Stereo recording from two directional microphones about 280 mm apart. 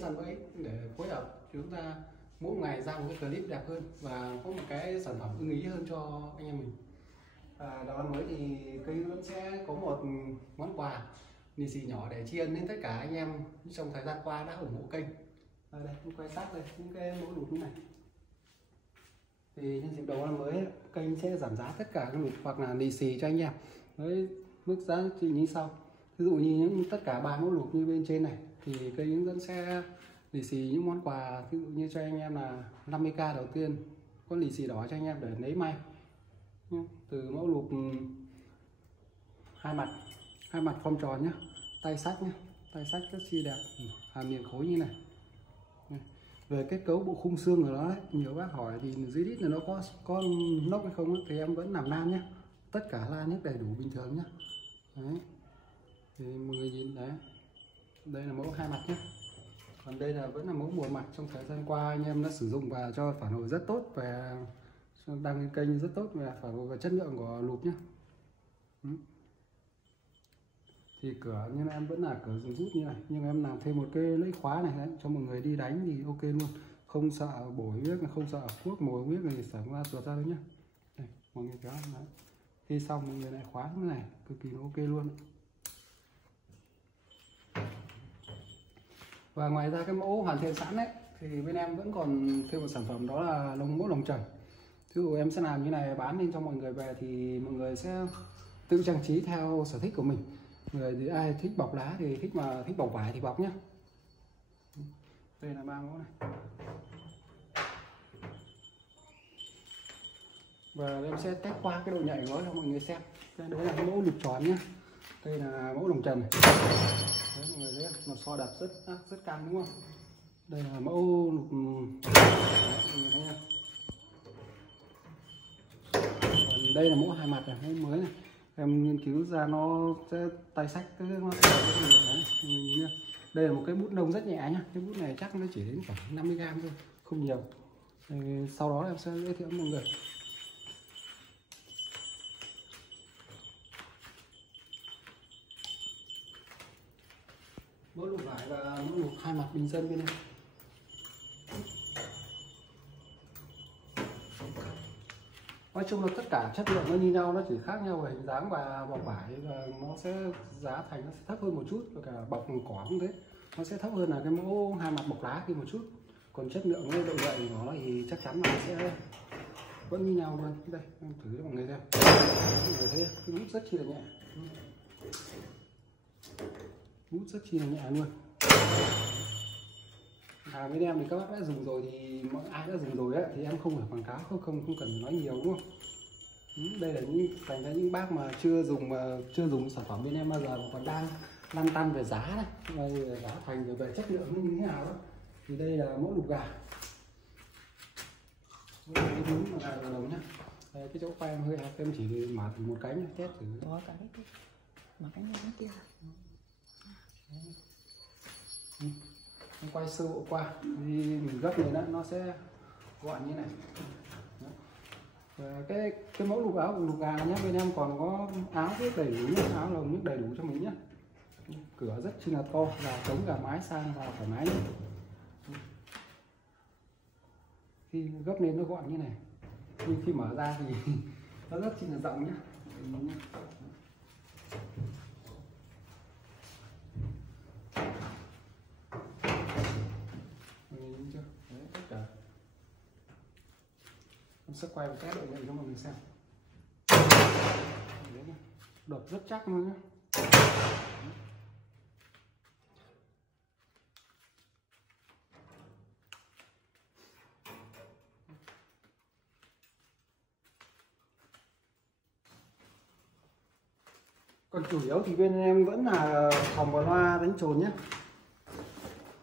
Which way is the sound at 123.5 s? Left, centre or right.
Centre.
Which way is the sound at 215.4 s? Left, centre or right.
Centre.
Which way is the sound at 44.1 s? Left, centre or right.
Centre.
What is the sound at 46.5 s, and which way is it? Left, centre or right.
Speech, centre.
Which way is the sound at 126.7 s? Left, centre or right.
Centre.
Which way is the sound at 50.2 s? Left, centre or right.
Centre.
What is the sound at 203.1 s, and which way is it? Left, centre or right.
Speech, centre.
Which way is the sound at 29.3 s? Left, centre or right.
Centre.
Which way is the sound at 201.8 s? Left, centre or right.
Centre.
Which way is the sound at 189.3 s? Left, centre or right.
Centre.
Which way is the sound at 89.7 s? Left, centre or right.
Centre.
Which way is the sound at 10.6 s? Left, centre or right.
Centre.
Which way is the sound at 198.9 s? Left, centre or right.
Centre.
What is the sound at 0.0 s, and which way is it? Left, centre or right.
Speech, centre.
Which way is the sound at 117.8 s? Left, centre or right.
Centre.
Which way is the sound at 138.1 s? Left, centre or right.
Centre.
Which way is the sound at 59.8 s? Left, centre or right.
Centre.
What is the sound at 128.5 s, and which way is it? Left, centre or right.
Speech, centre.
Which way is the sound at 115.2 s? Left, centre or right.
Centre.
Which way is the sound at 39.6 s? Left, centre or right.
Centre.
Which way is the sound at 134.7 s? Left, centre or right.
Centre.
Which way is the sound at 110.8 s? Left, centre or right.
Centre.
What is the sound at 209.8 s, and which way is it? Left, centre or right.
A man's voice, centre.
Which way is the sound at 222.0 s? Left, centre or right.
Centre.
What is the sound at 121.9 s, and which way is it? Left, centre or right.
Speech, centre.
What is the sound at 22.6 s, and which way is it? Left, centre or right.
Speech, centre.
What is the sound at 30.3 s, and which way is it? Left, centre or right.
Speech, centre.